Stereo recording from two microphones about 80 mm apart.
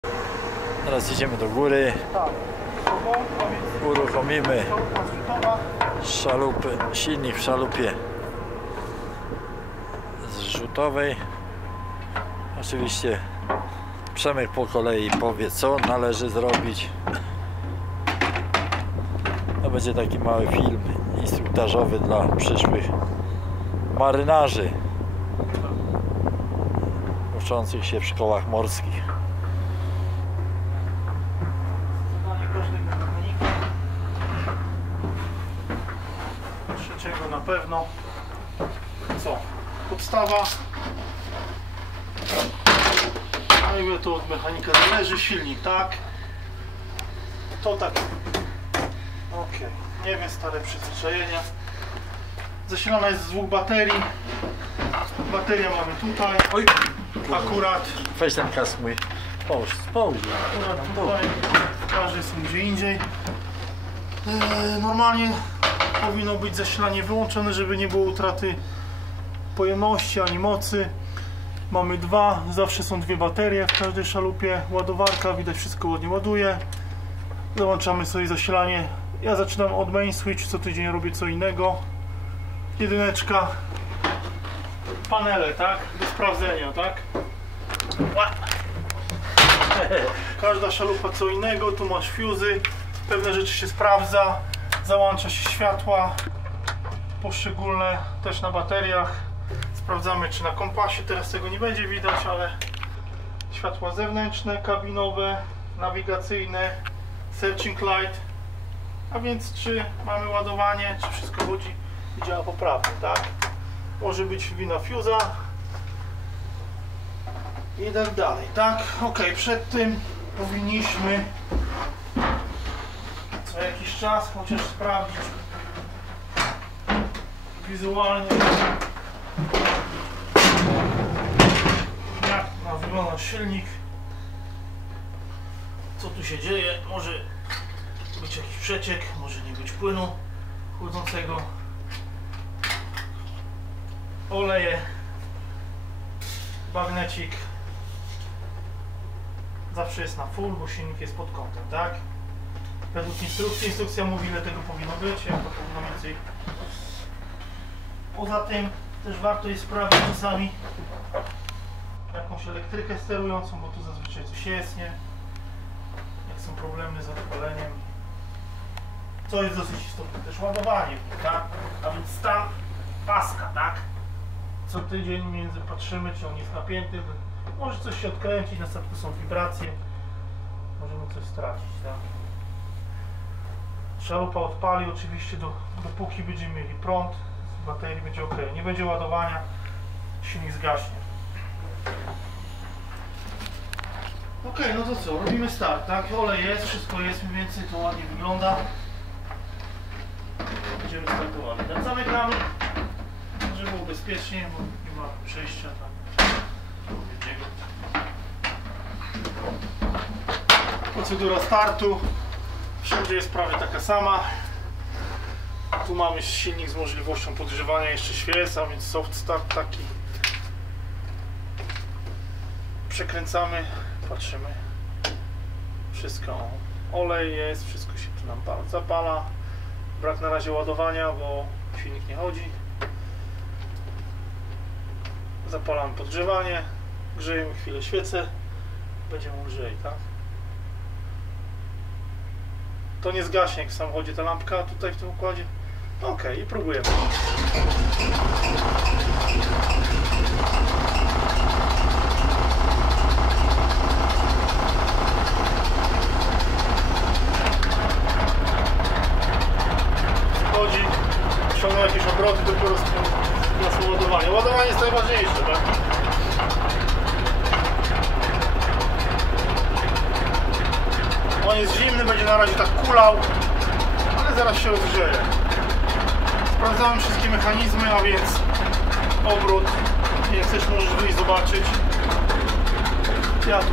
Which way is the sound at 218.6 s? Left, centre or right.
Centre.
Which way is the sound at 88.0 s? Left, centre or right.
Centre.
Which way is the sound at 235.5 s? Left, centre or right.
Centre.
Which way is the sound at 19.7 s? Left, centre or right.
Centre.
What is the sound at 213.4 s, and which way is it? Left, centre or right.
Speech, centre.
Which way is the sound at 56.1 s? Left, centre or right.
Centre.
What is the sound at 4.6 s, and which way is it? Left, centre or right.
Speech, centre.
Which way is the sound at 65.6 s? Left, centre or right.
Centre.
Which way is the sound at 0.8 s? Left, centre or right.
Centre.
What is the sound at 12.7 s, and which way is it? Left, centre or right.
Speech, centre.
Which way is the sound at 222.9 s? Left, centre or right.
Centre.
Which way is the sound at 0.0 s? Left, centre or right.
Right.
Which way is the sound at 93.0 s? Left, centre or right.
Centre.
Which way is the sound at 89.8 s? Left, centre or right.
Centre.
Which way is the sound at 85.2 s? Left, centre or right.
Centre.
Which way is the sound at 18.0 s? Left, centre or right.
Centre.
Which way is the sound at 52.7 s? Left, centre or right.
Right.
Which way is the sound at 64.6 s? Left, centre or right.
Left.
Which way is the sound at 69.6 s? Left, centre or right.
Left.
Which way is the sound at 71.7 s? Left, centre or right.
Left.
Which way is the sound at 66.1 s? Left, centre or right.
Left.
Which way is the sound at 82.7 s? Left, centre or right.
Left.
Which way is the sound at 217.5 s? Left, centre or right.
Centre.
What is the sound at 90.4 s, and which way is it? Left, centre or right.
Speech, centre.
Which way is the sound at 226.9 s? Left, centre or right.
Centre.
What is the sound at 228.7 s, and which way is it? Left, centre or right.
Speech, centre.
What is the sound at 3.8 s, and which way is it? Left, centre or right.
Speech, centre.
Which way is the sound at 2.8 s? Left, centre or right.
Right.